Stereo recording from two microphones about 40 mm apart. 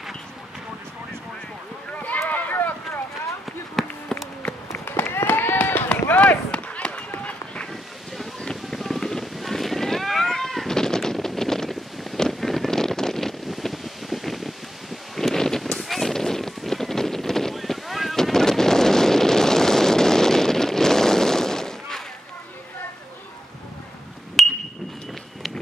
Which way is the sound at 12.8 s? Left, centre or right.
Centre.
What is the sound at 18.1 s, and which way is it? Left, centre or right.
Vehicle, centre.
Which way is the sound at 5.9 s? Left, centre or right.
Left.